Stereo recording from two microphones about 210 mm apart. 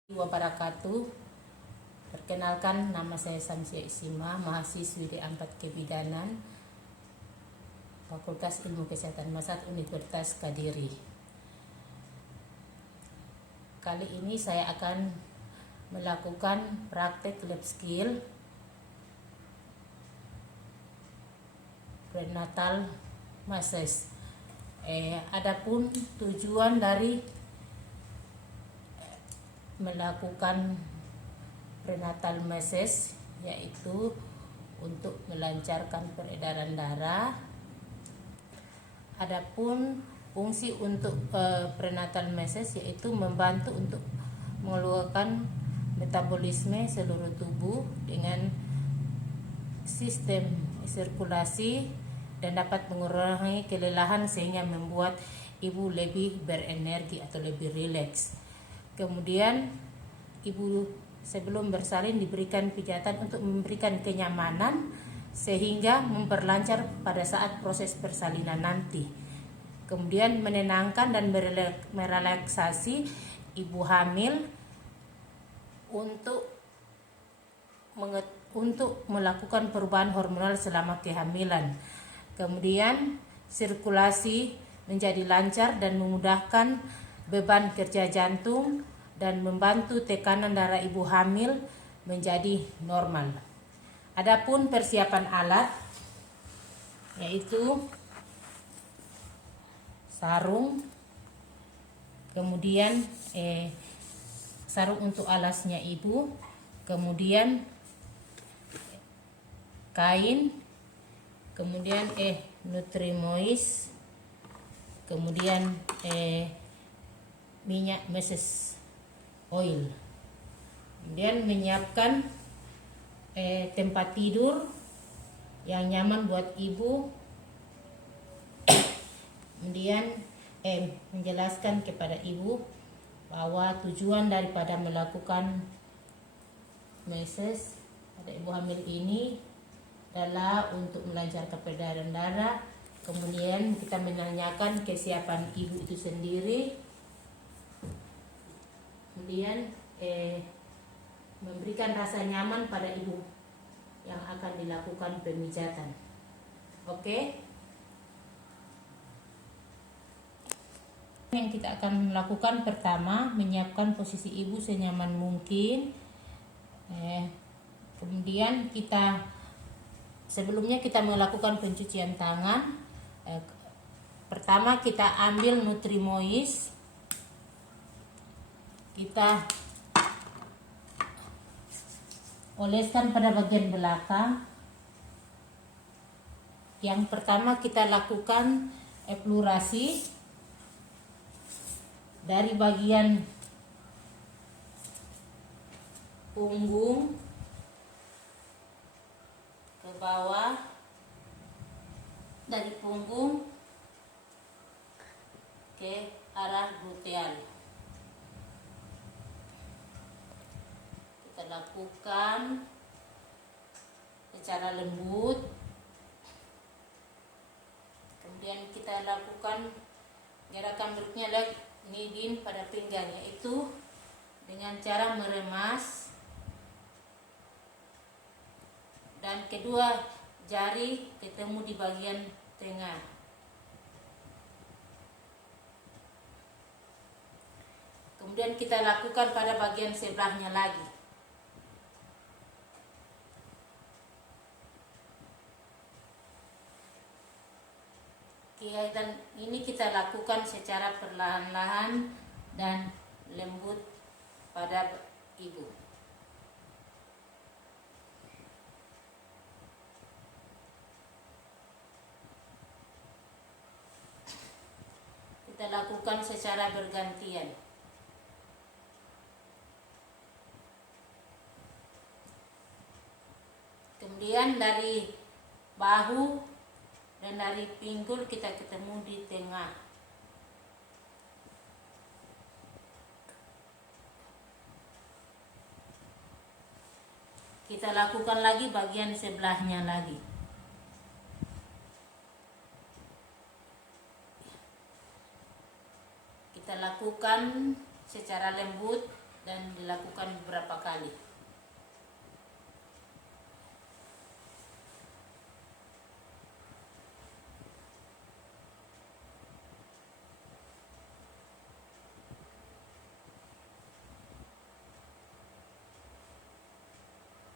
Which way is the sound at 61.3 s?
10° right (ahead or behind).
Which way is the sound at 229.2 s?
15° right (ahead or behind).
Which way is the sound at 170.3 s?
20° right (ahead or behind).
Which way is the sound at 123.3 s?
40° right (ahead or behind).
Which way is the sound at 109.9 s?
45° right (ahead or behind).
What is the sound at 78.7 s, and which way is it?
A woman's voice, 15° right (ahead or behind).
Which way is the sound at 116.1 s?
30° right (ahead or behind).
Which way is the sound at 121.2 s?
35° right (ahead or behind).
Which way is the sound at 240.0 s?
15° right (ahead or behind).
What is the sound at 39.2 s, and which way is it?
A woman's voice, 15° right (ahead or behind).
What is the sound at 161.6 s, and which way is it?
Speech, 30° right (ahead or behind).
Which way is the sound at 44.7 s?
15° right (ahead or behind).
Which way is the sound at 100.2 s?
20° right (ahead or behind).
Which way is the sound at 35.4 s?
15° right (ahead or behind).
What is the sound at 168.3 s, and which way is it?
Speech, 25° right (ahead or behind).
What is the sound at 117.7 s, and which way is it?
Speech, 35° right (ahead or behind).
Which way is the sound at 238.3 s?
15° right (ahead or behind).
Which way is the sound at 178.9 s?
25° right (ahead or behind).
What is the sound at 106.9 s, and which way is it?
Speech, 40° right (ahead or behind).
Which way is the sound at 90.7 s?
15° right (ahead or behind).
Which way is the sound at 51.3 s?
10° right (ahead or behind).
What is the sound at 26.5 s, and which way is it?
A woman's voice, 15° right (ahead or behind).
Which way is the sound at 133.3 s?
35° right (ahead or behind).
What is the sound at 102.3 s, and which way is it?
Speech, 35° right (ahead or behind).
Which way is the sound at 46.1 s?
15° right (ahead or behind).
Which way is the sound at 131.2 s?
35° right (ahead or behind).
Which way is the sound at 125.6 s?
35° right (ahead or behind).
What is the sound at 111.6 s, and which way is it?
A woman's voice, 50° right (ahead or behind).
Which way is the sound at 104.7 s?
45° right (ahead or behind).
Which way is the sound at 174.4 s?
15° right (ahead or behind).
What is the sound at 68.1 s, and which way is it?
A woman's voice, 15° right (ahead or behind).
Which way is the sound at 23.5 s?
20° right (ahead or behind).